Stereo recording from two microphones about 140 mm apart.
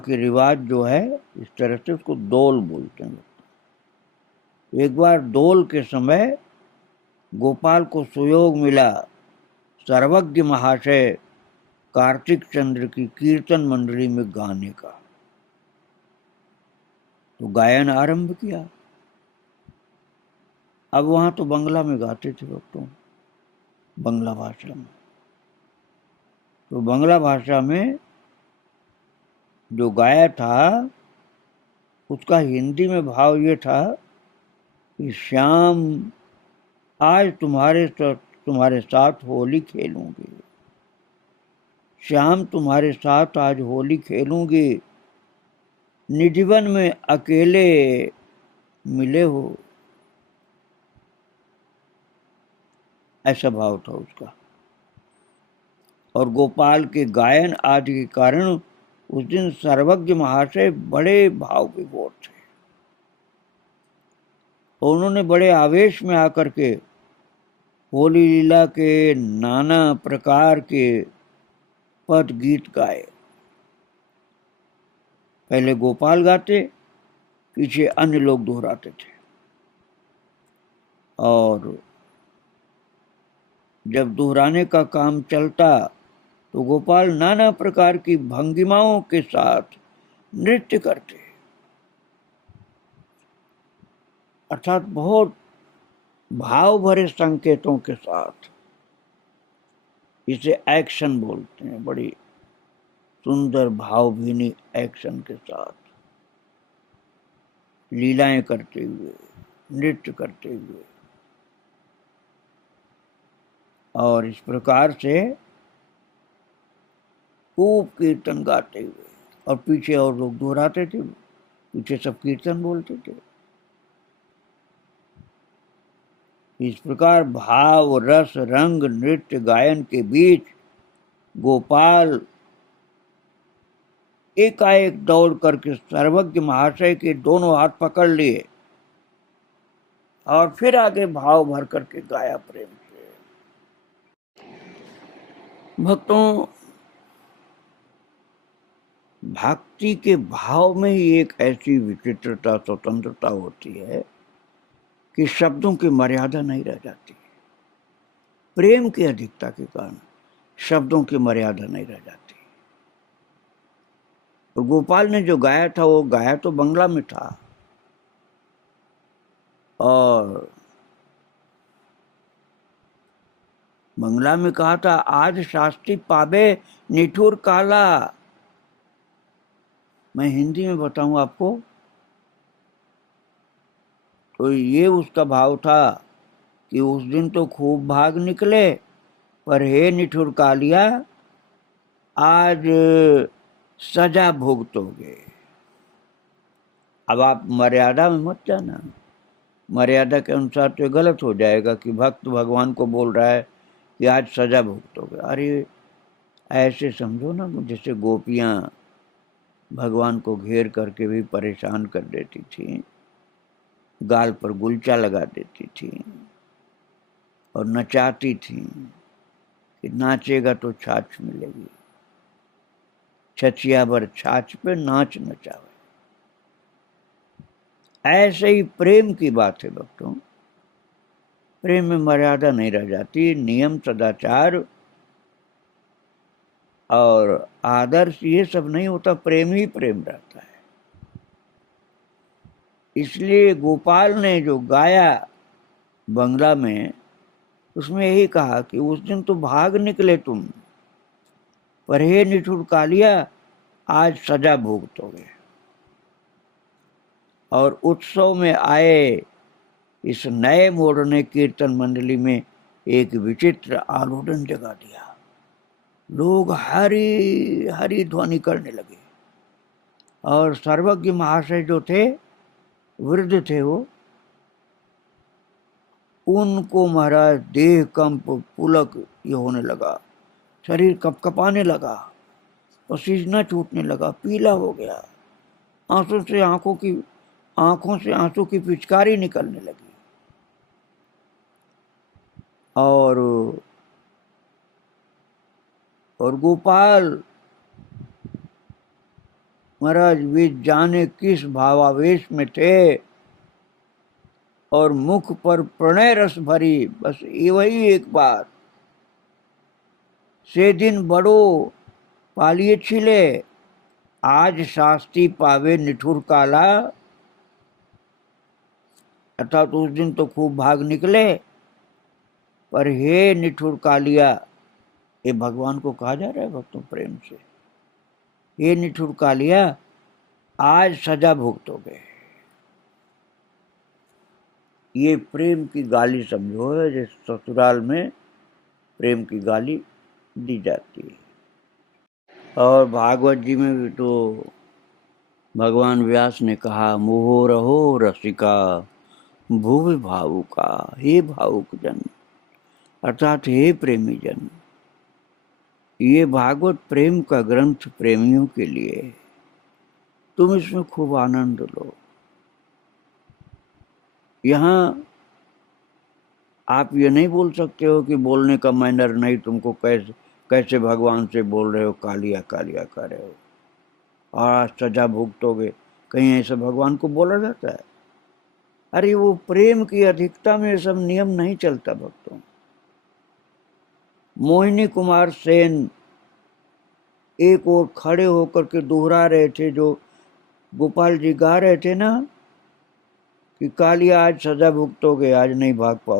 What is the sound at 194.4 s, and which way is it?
Speech, 85° left.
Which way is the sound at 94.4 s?
40° left (ahead or behind).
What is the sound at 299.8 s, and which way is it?
Speech, 90° left.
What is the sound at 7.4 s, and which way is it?
Speech, 90° left.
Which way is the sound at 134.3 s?
65° left (ahead or behind).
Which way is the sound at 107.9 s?
90° left.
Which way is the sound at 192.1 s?
90° left.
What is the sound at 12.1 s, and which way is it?
Speech, 90° left.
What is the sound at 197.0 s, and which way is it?
Speech, 80° left.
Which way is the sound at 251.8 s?
90° left.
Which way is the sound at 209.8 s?
90° left.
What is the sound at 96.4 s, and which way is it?
Speech, 70° left (ahead or behind).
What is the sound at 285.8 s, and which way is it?
Speech, 90° left.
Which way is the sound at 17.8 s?
90° left.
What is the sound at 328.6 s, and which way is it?
Speech, 90° left.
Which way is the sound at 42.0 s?
75° left (ahead or behind).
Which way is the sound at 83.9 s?
85° left.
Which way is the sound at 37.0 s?
90° left.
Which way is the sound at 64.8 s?
70° left (ahead or behind).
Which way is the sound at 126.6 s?
70° left (ahead or behind).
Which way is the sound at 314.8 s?
90° left.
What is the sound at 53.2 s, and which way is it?
Speech, 90° left.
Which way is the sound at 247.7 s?
90° left.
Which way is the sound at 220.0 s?
90° left.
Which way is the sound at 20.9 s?
90° left.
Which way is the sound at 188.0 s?
90° left.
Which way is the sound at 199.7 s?
90° left.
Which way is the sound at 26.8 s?
70° left (ahead or behind).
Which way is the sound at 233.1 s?
90° left.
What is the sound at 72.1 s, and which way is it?
Speech, 90° left.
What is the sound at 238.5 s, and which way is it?
Speech, 90° left.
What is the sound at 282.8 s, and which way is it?
Speech, 90° left.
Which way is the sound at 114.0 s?
85° left.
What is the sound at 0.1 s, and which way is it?
Speech, 90° left.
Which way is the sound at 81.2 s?
80° left.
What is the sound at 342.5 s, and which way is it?
Speech, 25° left (ahead or behind).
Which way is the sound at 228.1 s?
90° left.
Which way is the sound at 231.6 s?
90° left.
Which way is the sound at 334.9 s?
45° left (ahead or behind).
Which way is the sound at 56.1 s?
85° left.